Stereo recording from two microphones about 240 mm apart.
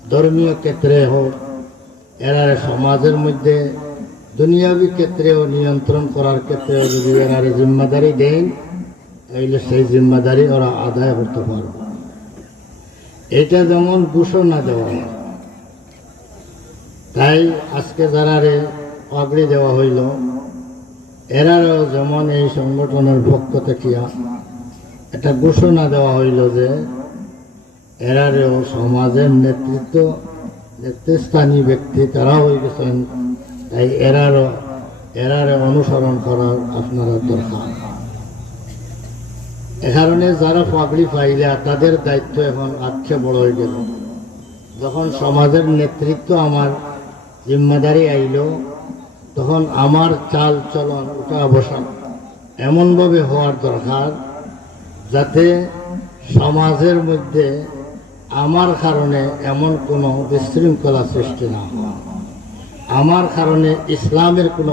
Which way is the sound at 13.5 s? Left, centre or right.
Left.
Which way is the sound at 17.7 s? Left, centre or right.
Left.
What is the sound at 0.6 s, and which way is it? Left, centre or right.
A man's voice, left.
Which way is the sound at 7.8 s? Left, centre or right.
Left.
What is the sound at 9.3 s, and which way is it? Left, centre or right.
A man's voice, left.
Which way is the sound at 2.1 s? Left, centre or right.
Left.